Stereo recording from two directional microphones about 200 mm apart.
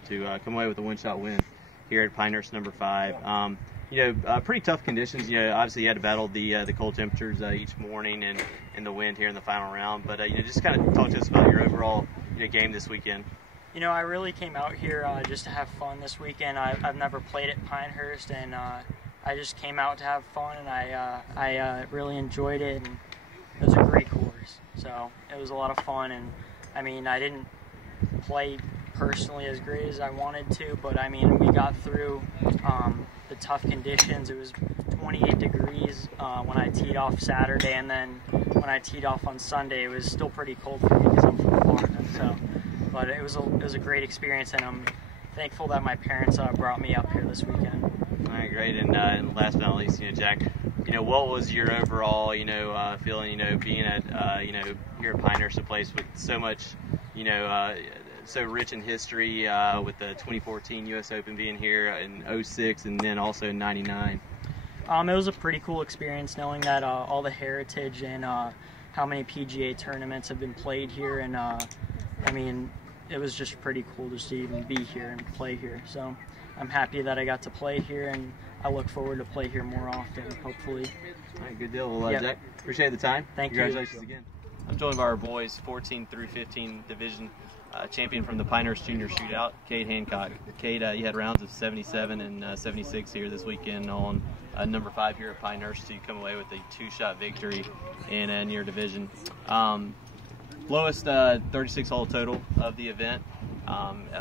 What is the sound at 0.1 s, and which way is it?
Speech, 20° right (ahead or behind).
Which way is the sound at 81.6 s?
15° right (ahead or behind).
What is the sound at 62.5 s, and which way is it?
Speech, 20° right (ahead or behind).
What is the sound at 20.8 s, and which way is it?
Speech, centre (ahead or behind).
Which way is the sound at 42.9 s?
5° right (ahead or behind).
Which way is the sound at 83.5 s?
15° right (ahead or behind).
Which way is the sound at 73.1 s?
5° right (ahead or behind).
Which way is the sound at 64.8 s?
5° right (ahead or behind).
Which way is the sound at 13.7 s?
Centre (ahead or behind).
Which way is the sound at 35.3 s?
5° right (ahead or behind).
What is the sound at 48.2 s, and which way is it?
Speech, 20° right (ahead or behind).